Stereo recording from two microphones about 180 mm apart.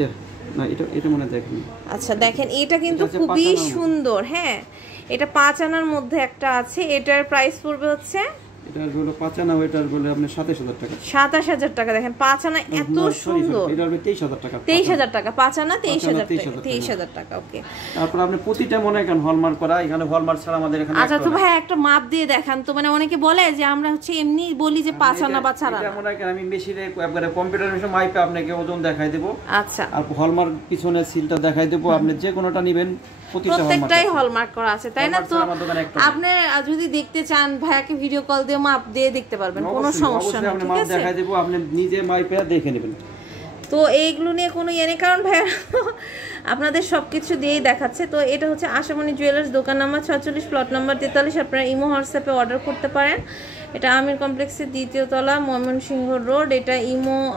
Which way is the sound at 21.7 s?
35° right (ahead or behind).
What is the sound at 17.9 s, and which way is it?
Speech, 20° left (ahead or behind).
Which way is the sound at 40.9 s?
Centre (ahead or behind).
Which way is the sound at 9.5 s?
45° left (ahead or behind).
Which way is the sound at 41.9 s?
35° left (ahead or behind).